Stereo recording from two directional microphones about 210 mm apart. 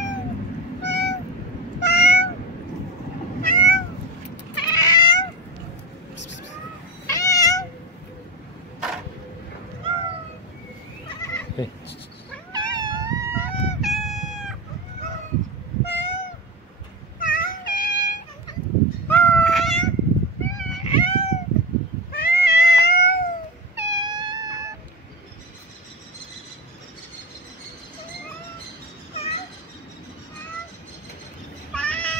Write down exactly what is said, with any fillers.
Hey.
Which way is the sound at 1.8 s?
50° left (ahead or behind).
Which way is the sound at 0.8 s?
55° left (ahead or behind).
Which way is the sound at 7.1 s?
15° left (ahead or behind).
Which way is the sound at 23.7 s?
20° right (ahead or behind).